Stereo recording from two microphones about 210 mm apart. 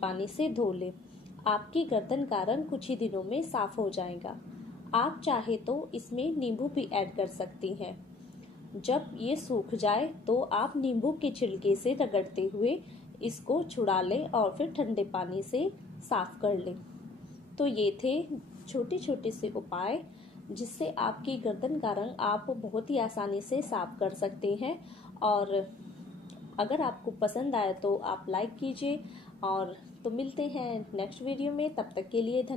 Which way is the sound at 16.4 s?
30° left (ahead or behind).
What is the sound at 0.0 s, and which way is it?
A woman's voice, 25° left (ahead or behind).